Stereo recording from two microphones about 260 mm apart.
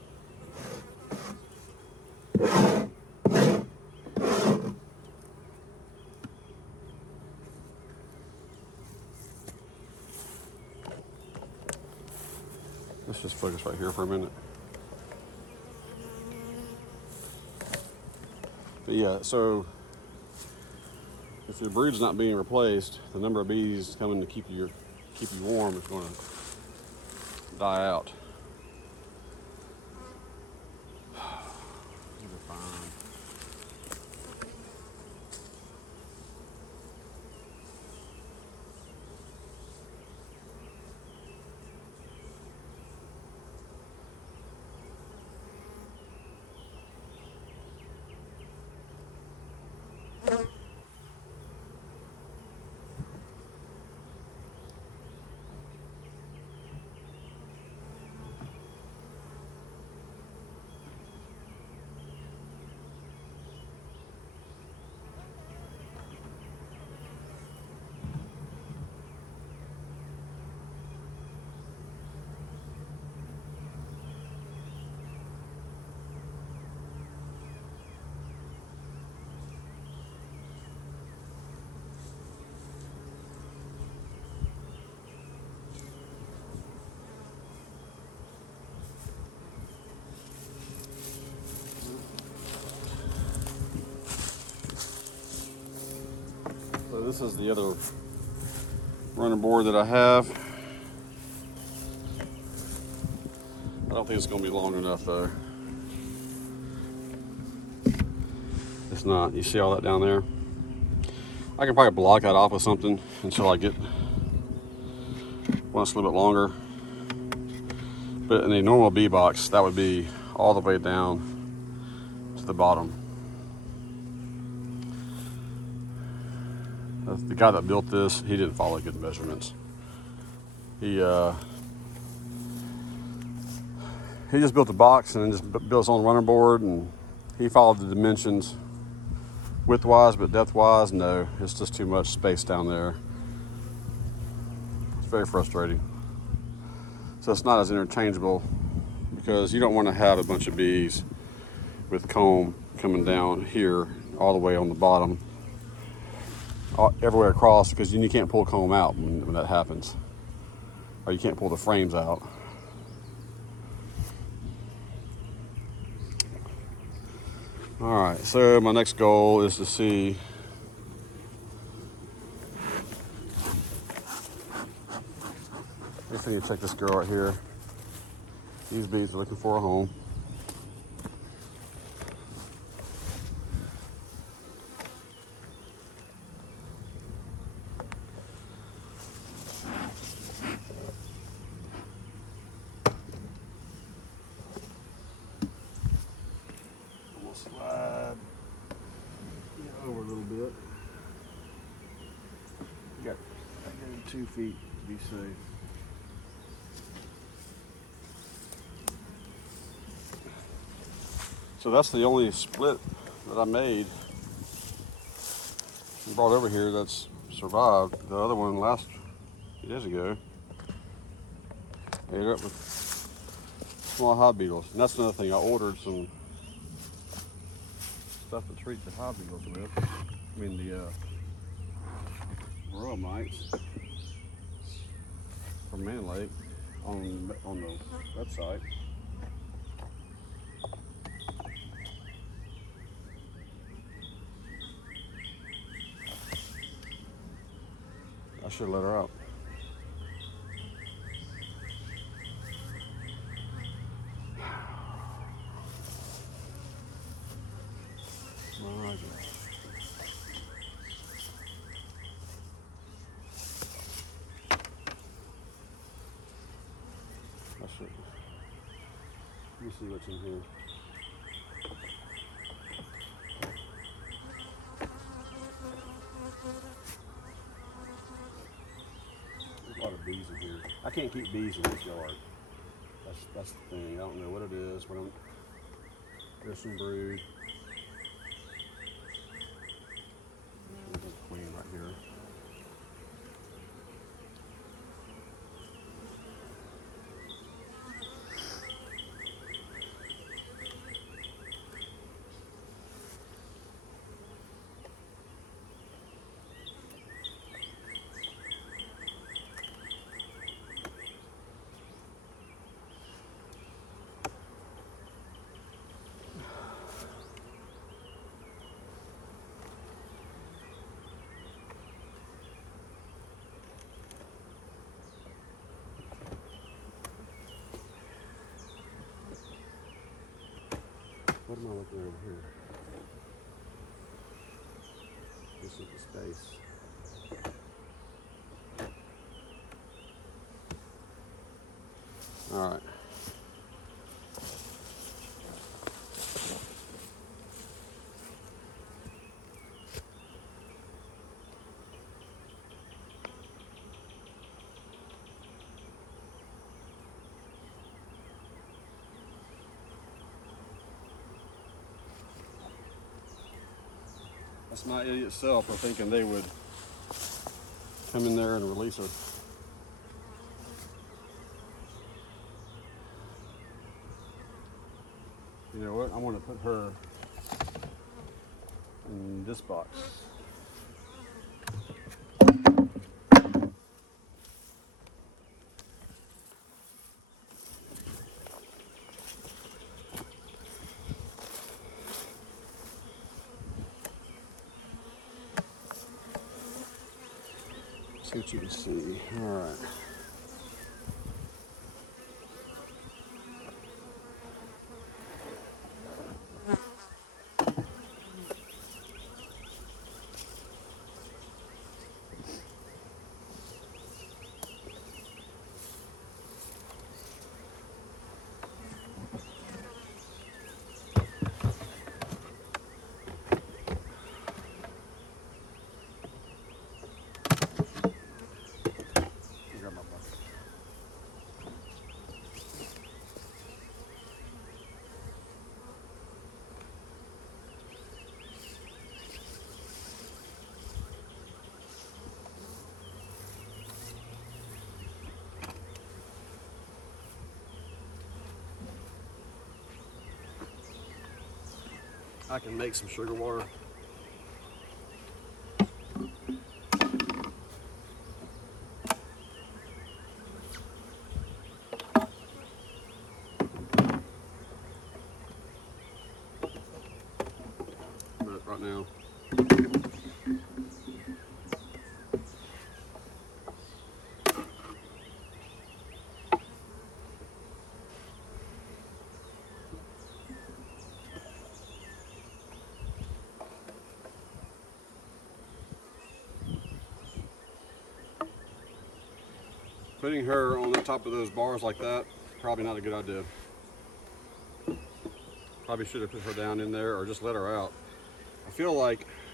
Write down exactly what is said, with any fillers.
Let's just focus right here for a minute. But yeah, so if your brood's not being replaced, the number of bees coming to keep you keep you warm is going to die out. These are fine. This is the other running board that I have. I don't think it's going to be long enough though. It's not. You see all that down there? I can probably block that off with something until I get one that's a little bit longer. But in a normal bee box, that would be all the way down to the bottom. The guy that built this, he didn't follow good measurements. He uh, he just built a box and then just built his own runner board, and he followed the dimensions width-wise, but depth-wise, no, it's just too much space down there. It's very frustrating. So it's not as interchangeable because you don't want to have a bunch of bees with comb coming down here all the way on the bottom. Everywhere across, because you can't pull comb out when, when that happens, or you can't pull the frames out. All right, so my next goal is to see let's see, check this girl right here. These bees are looking for a home. Slide it over a little bit. Got, got two feet to be safe. So that's the only split that I made and brought over here that's survived. The other one last few days ago ate up with small hive beetles. And that's another thing. I ordered some stuff to treat the hive beetles with. I mean the uh, varroa mites from Man Lake on on the website. I should have let her out. 它是，又是一个今天。A lot of bees in here. I can't keep bees in this yard. That's that's the thing. I don't know what it is, but I'm there's some brood. There's a queen right here. What am I looking over here? This is the space. All right. That's my idiot self for thinking they would come in there and release her. You know what? I want to put her in this box. See what you can see. All right. I can make some sugar water. But right now, putting her on the top of those bars like that, probably not a good idea. Probably should have put her down in there or just let her out. I feel like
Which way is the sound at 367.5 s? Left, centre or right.
Centre.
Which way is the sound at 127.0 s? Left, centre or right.
Centre.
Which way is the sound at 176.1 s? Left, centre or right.
Centre.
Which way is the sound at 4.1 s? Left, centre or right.
Centre.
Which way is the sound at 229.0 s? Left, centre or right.
Centre.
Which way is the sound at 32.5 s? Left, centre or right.
Centre.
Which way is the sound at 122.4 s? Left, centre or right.
Centre.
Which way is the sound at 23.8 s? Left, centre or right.
Centre.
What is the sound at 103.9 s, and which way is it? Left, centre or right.
Speech, centre.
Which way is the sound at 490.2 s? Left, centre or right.
Centre.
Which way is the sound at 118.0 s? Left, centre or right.
Centre.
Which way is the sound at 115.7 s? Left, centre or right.
Centre.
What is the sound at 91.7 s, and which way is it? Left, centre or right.
Bee, left.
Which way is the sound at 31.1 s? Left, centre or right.
Centre.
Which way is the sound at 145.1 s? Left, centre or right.
Centre.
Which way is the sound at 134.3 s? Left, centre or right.
Centre.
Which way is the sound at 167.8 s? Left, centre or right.
Centre.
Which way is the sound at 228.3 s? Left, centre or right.
Centre.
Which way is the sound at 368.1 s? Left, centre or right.
Left.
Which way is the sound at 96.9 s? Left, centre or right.
Centre.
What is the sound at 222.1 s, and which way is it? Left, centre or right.
Speech, centre.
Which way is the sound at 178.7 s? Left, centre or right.
Centre.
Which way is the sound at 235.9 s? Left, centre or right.
Centre.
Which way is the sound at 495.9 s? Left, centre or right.
Centre.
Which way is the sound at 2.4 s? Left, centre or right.
Centre.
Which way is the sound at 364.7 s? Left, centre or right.
Left.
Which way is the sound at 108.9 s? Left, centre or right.
Centre.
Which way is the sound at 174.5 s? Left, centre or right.
Centre.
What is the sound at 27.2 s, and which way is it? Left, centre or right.
Speech, centre.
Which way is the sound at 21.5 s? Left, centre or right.
Right.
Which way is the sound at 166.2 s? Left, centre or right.
Centre.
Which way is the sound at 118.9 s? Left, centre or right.
Centre.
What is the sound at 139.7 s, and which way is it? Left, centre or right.
Speech, centre.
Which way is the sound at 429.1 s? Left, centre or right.
Centre.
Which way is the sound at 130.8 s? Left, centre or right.
Centre.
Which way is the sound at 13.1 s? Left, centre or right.
Centre.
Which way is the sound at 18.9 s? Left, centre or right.
Centre.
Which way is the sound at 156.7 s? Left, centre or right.
Centre.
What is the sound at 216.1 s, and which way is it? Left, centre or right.
Speech, left.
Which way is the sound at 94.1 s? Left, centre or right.
Centre.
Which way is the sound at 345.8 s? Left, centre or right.
Left.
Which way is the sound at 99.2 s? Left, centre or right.
Centre.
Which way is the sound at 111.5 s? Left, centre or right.
Centre.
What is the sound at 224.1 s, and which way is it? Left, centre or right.
Speech, left.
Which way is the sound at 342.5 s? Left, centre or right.
Centre.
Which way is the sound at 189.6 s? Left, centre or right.
Left.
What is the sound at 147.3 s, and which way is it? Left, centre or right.
Speech, centre.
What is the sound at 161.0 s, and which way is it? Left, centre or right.
Speech, centre.